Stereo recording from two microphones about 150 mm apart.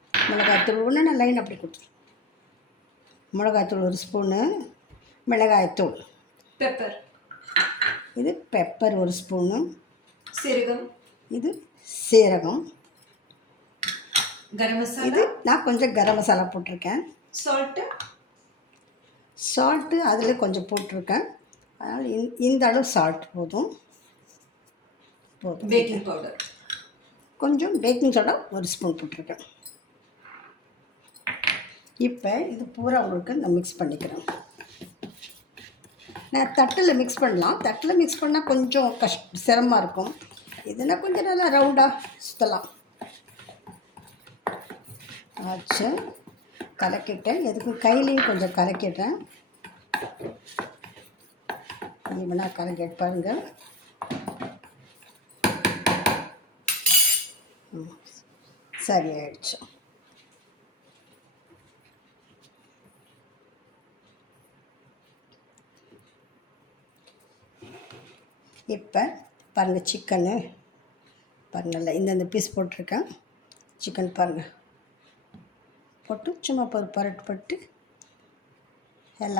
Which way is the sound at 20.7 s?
65° left (ahead or behind).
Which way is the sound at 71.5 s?
75° left (ahead or behind).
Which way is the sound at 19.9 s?
75° left (ahead or behind).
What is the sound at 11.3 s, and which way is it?
A woman's voice, 85° left.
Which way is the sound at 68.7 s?
75° left (ahead or behind).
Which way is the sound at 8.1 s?
90° left.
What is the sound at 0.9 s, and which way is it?
Speech, 75° left (ahead or behind).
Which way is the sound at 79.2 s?
80° left.